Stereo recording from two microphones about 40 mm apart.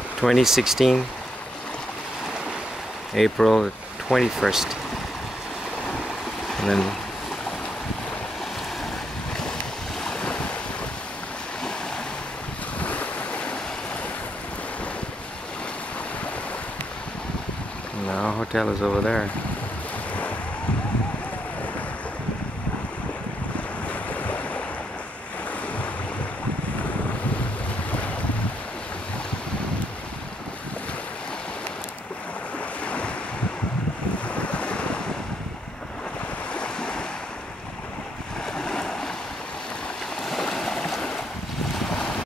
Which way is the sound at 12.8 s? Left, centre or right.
Left.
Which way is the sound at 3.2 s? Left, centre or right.
Centre.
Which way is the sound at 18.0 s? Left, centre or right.
Centre.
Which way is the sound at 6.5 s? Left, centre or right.
Centre.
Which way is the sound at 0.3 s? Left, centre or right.
Centre.